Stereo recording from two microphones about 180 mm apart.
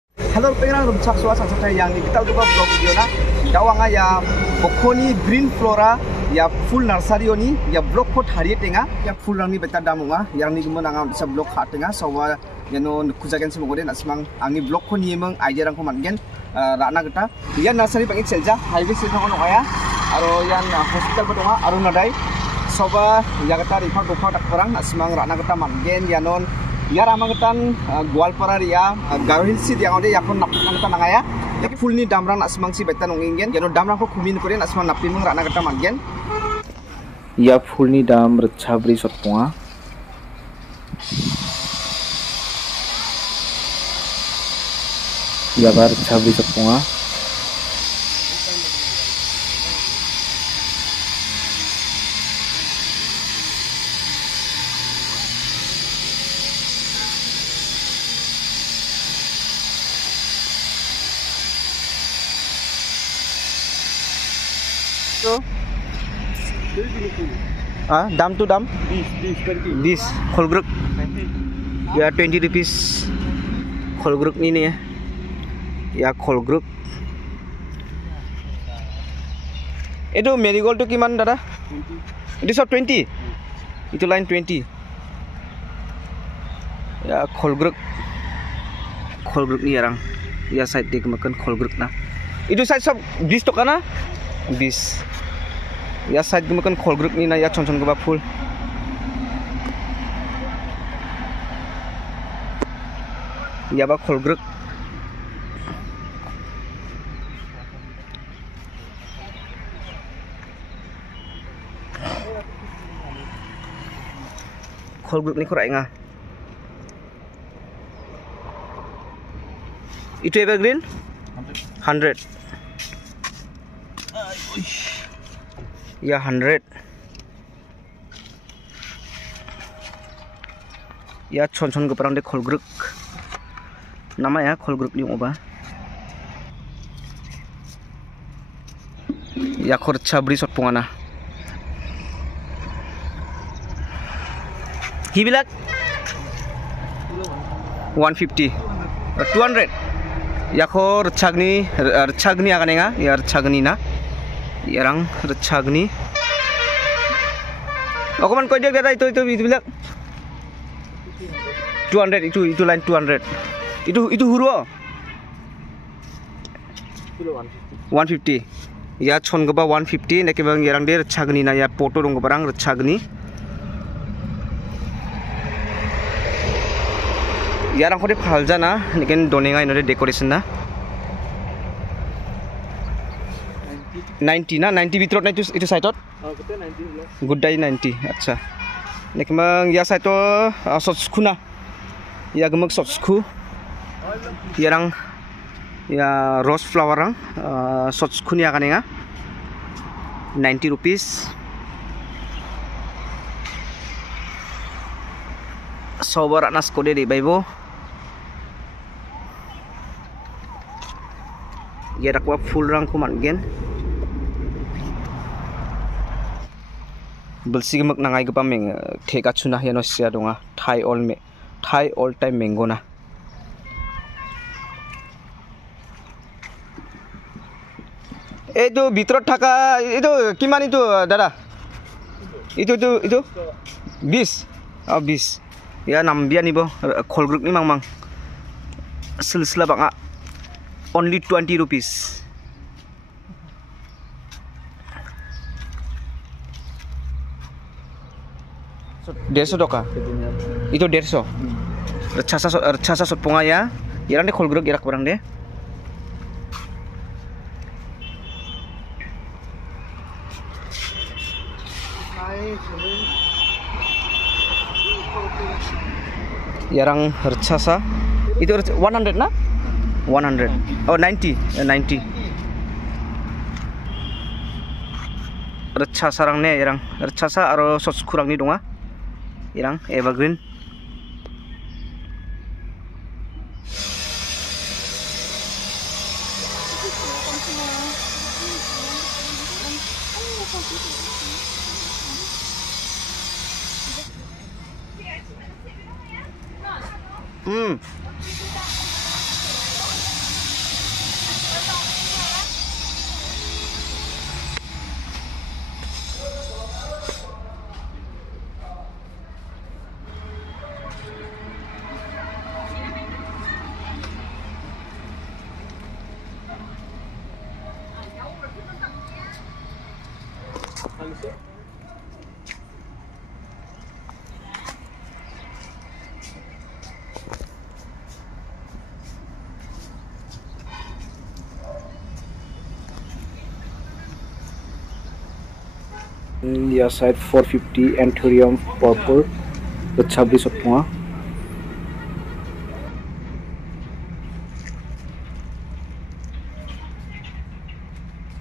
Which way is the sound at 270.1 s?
10° right (ahead or behind).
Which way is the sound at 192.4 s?
25° right (ahead or behind).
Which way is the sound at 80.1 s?
25° right (ahead or behind).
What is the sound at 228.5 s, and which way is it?
Speech, 15° right (ahead or behind).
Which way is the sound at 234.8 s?
5° right (ahead or behind).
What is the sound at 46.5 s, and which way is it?
Speech, centre (ahead or behind).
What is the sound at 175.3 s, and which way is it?
Vehicle, 70° right (ahead or behind).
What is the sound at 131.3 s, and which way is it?
Speech, 10° right (ahead or behind).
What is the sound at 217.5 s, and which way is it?
Speech, 15° right (ahead or behind).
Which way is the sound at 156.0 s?
40° right (ahead or behind).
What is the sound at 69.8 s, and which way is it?
Speech, 20° right (ahead or behind).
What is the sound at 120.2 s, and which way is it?
Speech, 25° right (ahead or behind).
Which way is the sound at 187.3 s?
30° right (ahead or behind).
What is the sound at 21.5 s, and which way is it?
Speech, 10° right (ahead or behind).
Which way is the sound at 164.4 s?
10° right (ahead or behind).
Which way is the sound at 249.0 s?
30° right (ahead or behind).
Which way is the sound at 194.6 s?
10° right (ahead or behind).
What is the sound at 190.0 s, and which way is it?
Speech, 20° right (ahead or behind).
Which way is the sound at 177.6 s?
15° right (ahead or behind).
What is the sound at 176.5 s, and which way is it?
Vehicle, 45° right (ahead or behind).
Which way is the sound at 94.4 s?
90° right.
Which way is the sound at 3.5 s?
Centre (ahead or behind).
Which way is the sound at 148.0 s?
15° right (ahead or behind).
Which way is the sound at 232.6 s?
15° right (ahead or behind).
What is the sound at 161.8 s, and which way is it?
Speech, 5° left (ahead or behind).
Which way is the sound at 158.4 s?
5° right (ahead or behind).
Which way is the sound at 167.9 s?
20° right (ahead or behind).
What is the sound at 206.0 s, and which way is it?
Speech, 5° right (ahead or behind).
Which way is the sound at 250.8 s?
30° right (ahead or behind).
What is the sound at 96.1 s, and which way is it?
Speech, 25° right (ahead or behind).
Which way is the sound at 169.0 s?
10° right (ahead or behind).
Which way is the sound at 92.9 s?
10° right (ahead or behind).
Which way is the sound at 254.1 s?
20° right (ahead or behind).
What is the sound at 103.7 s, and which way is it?
Speech, 15° right (ahead or behind).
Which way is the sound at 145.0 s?
15° right (ahead or behind).